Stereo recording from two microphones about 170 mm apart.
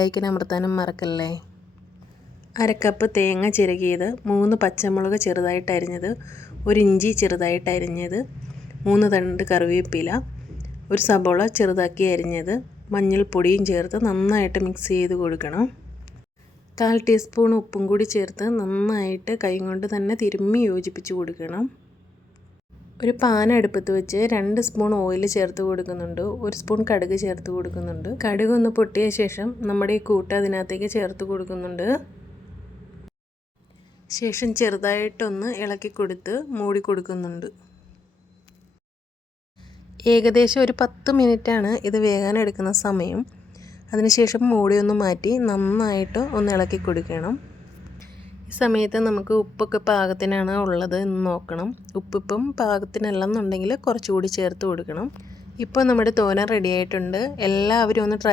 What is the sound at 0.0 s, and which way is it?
A woman's voice, 25° left (ahead or behind).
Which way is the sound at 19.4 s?
15° left (ahead or behind).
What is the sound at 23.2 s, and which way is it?
A woman's voice, 20° left (ahead or behind).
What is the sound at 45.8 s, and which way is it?
A woman's voice, 20° left (ahead or behind).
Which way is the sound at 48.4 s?
5° right (ahead or behind).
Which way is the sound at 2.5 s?
20° left (ahead or behind).